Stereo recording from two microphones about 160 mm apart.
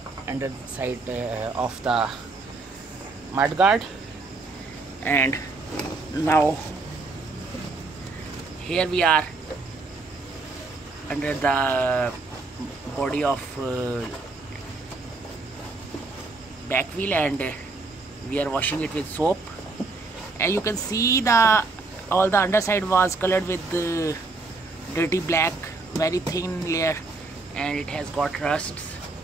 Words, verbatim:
under the side uh, of the mudguard. And now here we are under the body of uh, back wheel, and uh, we are washing it with soap. And you can see the all the underside was colored with uh, dirty black, very thin layer, and it has got rusts.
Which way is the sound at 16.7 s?
10° left (ahead or behind).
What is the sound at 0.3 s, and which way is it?
Speech, 15° right (ahead or behind).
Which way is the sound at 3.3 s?
10° right (ahead or behind).